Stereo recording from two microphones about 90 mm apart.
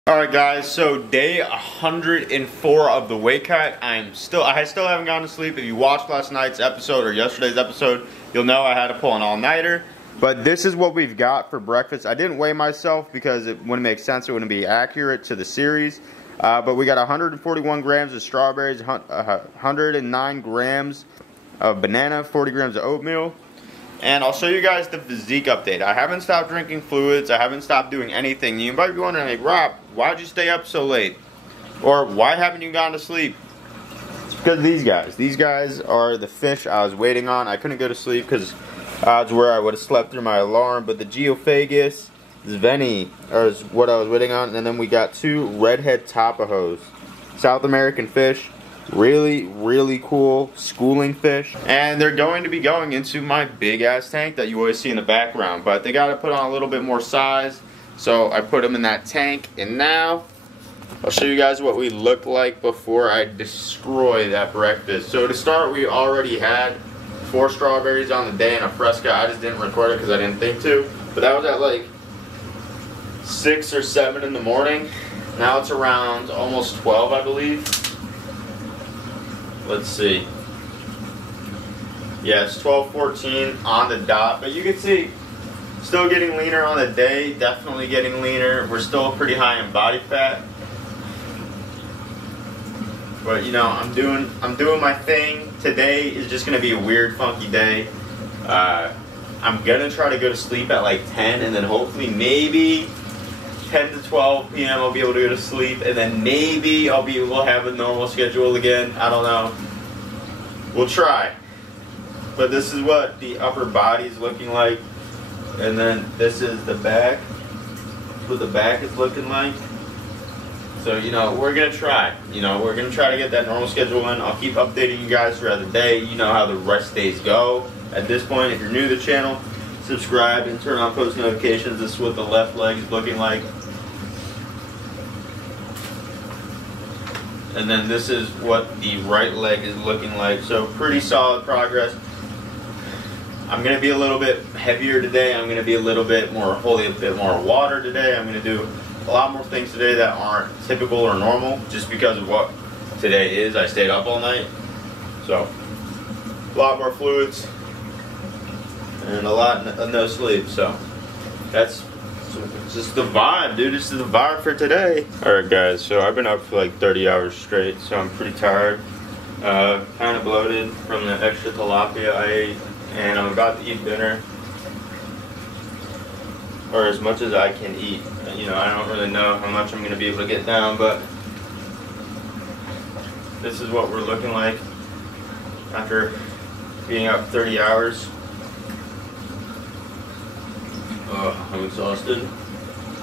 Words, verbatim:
Alright guys, so day one hundred four of the weight cut. I'm still, I still haven't gone to sleep. If you watched last night's episode or yesterday's episode, you'll know I had to pull an all-nighter. But this is what we've got for breakfast. I didn't weigh myself because it wouldn't make sense. It wouldn't be accurate to the series. Uh, but we got one hundred forty-one grams of strawberries, one hundred nine grams of banana, forty grams of oatmeal. And I'll show you guys the physique update. I haven't stopped drinking fluids. I haven't stopped doing anything. You might be wondering, like, Rob, why'd you stay up so late? Or why haven't you gone to sleep? It's because of these guys. These guys are the fish I was waiting on. I couldn't go to sleep because odds were I would have slept through my alarm. But the Geophagus, Zveni, is what I was waiting on. And then we got two redhead tapajos. South American fish. Really, really cool schooling fish. And they're going to be going into my big ass tank that you always see in the background. But they got to put on a little bit more size. So I put them in that tank. And now I'll show you guys what we look like before I destroy that breakfast. So to start, we already had four strawberries on the day and a Fresca. I just didn't record it because I didn't think to. But that was at like six or seven in the morning. Now it's around almost twelve, I believe. Let's see. Yeah, it's twelve fourteen on the dot. But you can see, still getting leaner on the day. Definitely getting leaner. We're still pretty high in body fat. But you know, I'm doing I'm doing my thing. Today is just gonna be a weird, funky day. Uh, I'm gonna try to go to sleep at like ten, and then hopefully maybe ten to twelve p m I'll be able to go to sleep, and then maybe I'll be able to have a normal schedule again. I don't know. We'll try. But this is what the upper body is looking like. And then this is the back. What the back is looking like. So, you know, we're going to try. You know, we're going to try to get that normal schedule in. I'll keep updating you guys throughout the day. You know how the rest days go. At this point, if you're new to the channel, subscribe and turn on post notifications. This is what the left leg is looking like. And then this is what the right leg is looking like. So pretty solid progress. I'm going to be a little bit heavier today. I'm going to be a little bit more, holding a bit more water today. I'm going to do a lot more things today that aren't typical or normal just because of what today is. I stayed up all night. So a lot more fluids and a lot of no sleep. So that's just the vibe, dude. This is the vibe for today. Alright guys, so I've been up for like thirty hours straight, so I'm pretty tired. Uh, kind of bloated from the extra tilapia I ate, and I'm about to eat dinner. Or as much as I can eat. You know, I don't really know how much I'm going to be able to get down, but this is what we're looking like after being up thirty hours. Oh, I'm exhausted.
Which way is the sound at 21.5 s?
45° left (ahead or behind).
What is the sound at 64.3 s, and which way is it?
Speech, 5° right (ahead or behind).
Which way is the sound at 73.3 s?
5° right (ahead or behind).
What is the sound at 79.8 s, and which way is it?
Speech, 5° right (ahead or behind).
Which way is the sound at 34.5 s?
35° left (ahead or behind).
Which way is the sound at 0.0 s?
Centre (ahead or behind).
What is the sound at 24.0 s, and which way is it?
Speech, 5° left (ahead or behind).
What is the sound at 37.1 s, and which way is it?
Speech, 5° left (ahead or behind).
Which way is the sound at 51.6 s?
Centre (ahead or behind).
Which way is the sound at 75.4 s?
5° right (ahead or behind).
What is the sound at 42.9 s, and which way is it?
Speech, 15° left (ahead or behind).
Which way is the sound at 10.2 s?
45° left (ahead or behind).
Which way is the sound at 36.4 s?
30° left (ahead or behind).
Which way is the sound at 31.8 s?
15° left (ahead or behind).